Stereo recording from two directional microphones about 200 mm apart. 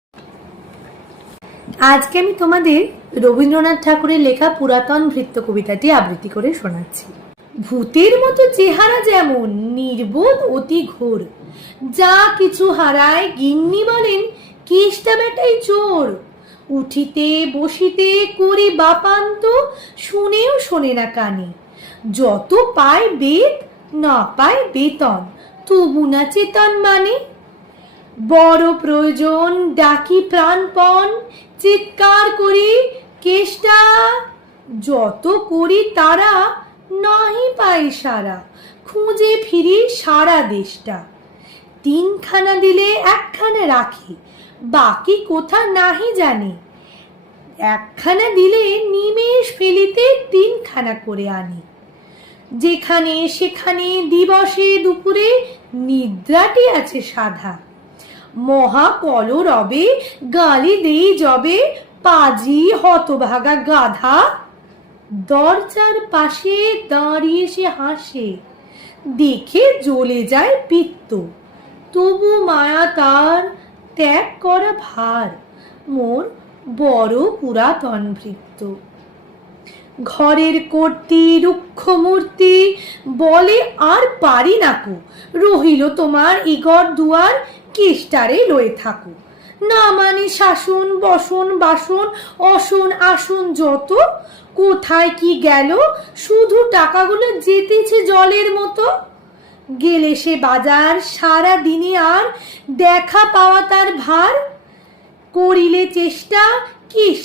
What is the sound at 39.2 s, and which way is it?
A woman's voice, 20° right (ahead or behind).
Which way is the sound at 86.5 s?
20° right (ahead or behind).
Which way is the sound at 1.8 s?
15° right (ahead or behind).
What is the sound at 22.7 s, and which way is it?
A woman's voice, 20° right (ahead or behind).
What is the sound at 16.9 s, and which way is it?
Speech, 20° right (ahead or behind).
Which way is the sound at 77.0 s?
20° right (ahead or behind).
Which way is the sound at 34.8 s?
20° right (ahead or behind).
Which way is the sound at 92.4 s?
25° right (ahead or behind).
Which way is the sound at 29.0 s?
20° right (ahead or behind).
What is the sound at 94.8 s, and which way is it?
A woman's voice, 20° right (ahead or behind).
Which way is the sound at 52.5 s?
20° right (ahead or behind).